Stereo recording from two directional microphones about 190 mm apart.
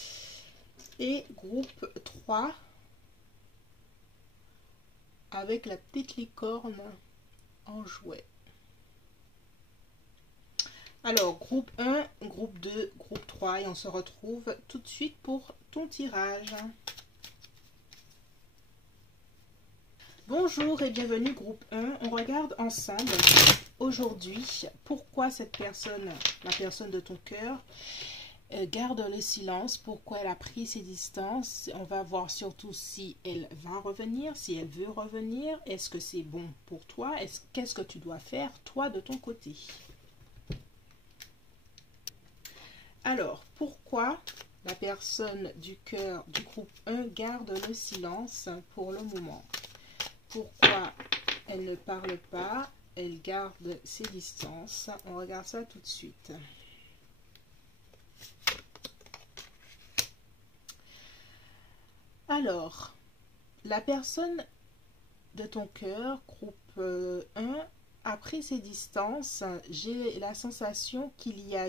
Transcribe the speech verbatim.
Et groupe trois avec la petite licorne en jouet. Alors groupe un, groupe deux, groupe trois et on se retrouve tout de suite pour ton tirage. Bonjour et bienvenue groupe un. On regarde ensemble aujourd'hui pourquoi cette personne, la personne de ton cœur, garde le silence, pourquoi elle a pris ses distances. On va voir surtout si elle va revenir, si elle veut revenir. Est-ce que c'est bon pour toi? Qu'est-ce que tu dois faire, toi, de ton côté? Alors, pourquoi la personne du cœur du groupe un garde le silence pour le moment? Pourquoi elle ne parle pas? Elle garde ses distances. On regarde ça tout de suite. Alors, la personne de ton cœur, groupe un, a pris ses distances. J'ai la sensation qu'il y a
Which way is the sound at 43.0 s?
25° left (ahead or behind).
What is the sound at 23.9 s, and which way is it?
Speech, 25° left (ahead or behind).